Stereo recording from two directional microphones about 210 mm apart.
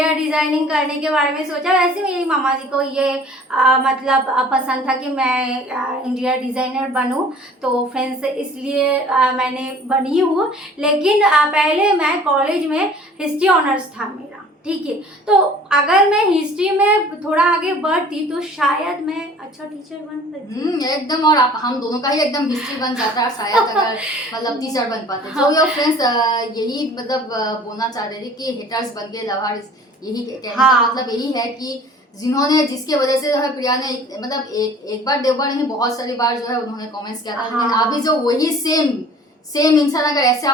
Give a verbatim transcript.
Designing करने के बारे में सोचा। वैसे मेरी मामा जी को ये आ, मतलब आ, पसंद था कि मैं इंटीरियर डिज़ाइनर बनूं, तो फ्रेंड्स इसलिए आ, मैंने बनी हूँ। लेकिन आ, पहले मैं कॉलेज में हिस्ट्री ऑनर्स था मेरा, ठीक है। तो अगर मैं हिस्ट्री में थोड़ा आगे बढ़ती तो शायद मैं अच्छा टीचर बन सकती एकदम, और आप हम दोनों का ही एकदम हिस्ट्री बन जाता है, शायद अगर मतलब टीचर बन पाते। तो योर फ्रेंड्स यही मतलब बोलना चाह रहे थे कि हेटर्स बन गए लवर्स, यही कहने का मतलब यही है कि जिन्होंने जिसके वजह से जो है प्रिया ने मतलब एक एक बार दो बार नहीं बहुत सारी बार जो है उन्होंने कमेंट्स किया था, लेकिन अभी जो वही सेम सेम इंसान अगर ऐसे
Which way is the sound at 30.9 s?
20° left (ahead or behind).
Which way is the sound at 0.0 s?
5° right (ahead or behind).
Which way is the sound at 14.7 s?
5° right (ahead or behind).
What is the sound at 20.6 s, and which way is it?
A woman's voice, 20° left (ahead or behind).